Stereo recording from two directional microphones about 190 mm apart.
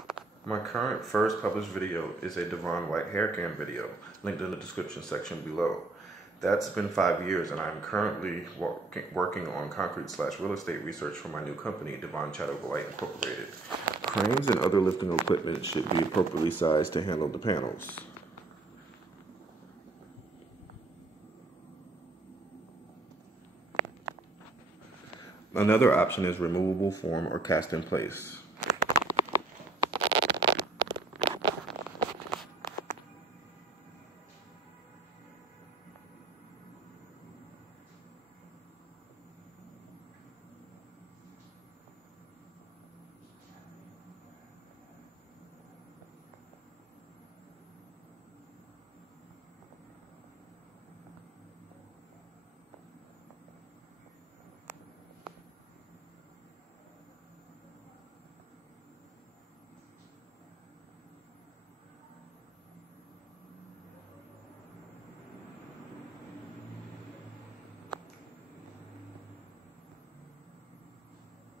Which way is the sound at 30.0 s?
25° right (ahead or behind).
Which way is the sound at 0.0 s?
Centre (ahead or behind).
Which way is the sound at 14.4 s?
15° left (ahead or behind).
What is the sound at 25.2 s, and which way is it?
Speech, 10° left (ahead or behind).